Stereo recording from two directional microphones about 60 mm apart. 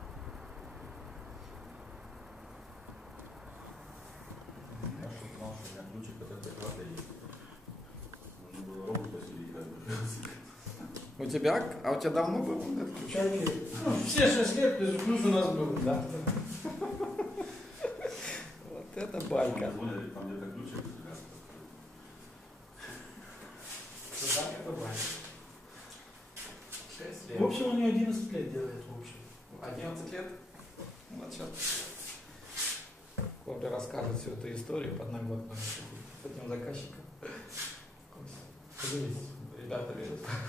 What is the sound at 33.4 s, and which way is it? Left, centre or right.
Speech, centre.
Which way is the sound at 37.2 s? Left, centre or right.
Centre.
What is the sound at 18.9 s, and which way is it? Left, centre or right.
Speech, centre.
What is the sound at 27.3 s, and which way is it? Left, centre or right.
A man's voice, centre.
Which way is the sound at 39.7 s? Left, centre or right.
Centre.